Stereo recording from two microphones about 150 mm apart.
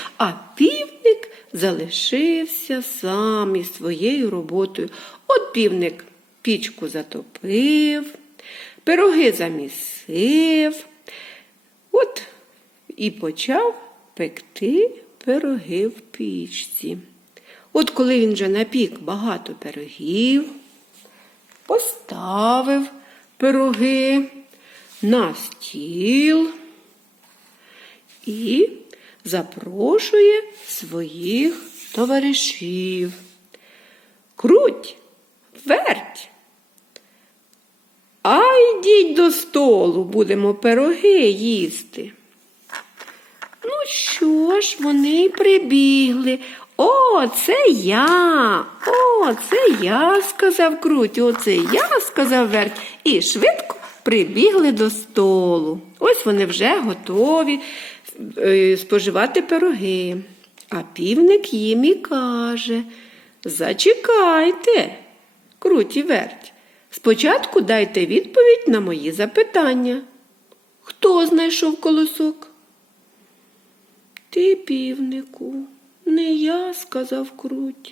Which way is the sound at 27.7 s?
Centre (ahead or behind).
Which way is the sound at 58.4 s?
5° left (ahead or behind).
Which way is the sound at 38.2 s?
5° left (ahead or behind).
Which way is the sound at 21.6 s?
15° right (ahead or behind).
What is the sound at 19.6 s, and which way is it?
Speech, centre (ahead or behind).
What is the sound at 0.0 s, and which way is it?
A woman's voice, 5° left (ahead or behind).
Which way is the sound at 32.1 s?
Centre (ahead or behind).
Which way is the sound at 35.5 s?
5° left (ahead or behind).